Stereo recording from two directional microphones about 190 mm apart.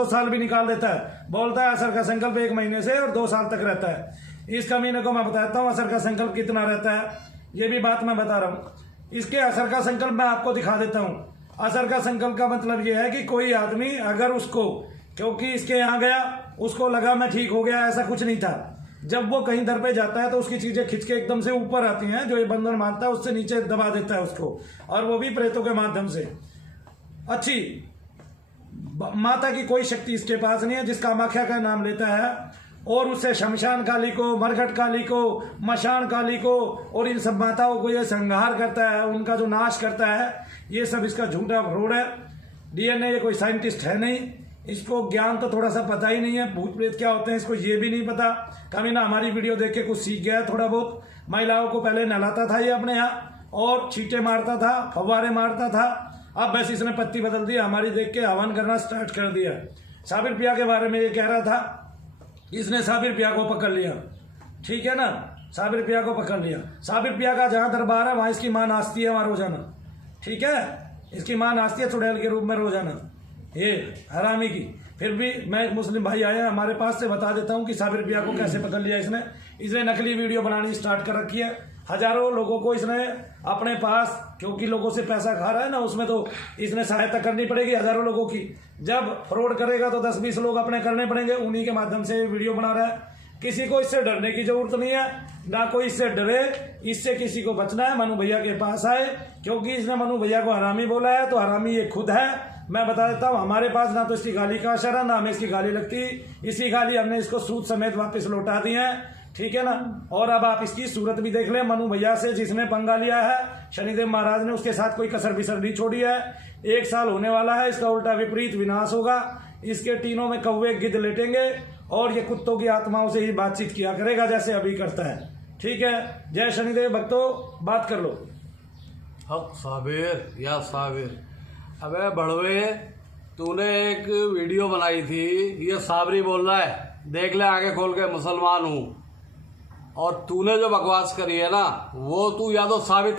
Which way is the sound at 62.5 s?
20° left (ahead or behind).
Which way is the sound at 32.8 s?
20° left (ahead or behind).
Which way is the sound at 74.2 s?
20° left (ahead or behind).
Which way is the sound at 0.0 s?
15° left (ahead or behind).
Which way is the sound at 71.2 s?
20° left (ahead or behind).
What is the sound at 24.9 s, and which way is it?
A man's voice, 20° left (ahead or behind).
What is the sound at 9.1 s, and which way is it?
A man's voice, 20° left (ahead or behind).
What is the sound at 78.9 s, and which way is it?
A man's voice, 20° left (ahead or behind).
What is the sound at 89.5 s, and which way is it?
A man's voice, 15° left (ahead or behind).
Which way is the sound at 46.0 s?
20° left (ahead or behind).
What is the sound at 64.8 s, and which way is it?
A man's voice, 20° left (ahead or behind).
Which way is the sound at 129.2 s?
10° left (ahead or behind).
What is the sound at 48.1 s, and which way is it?
A man's voice, 20° left (ahead or behind).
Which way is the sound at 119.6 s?
15° left (ahead or behind).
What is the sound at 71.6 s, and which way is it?
A man's voice, 15° left (ahead or behind).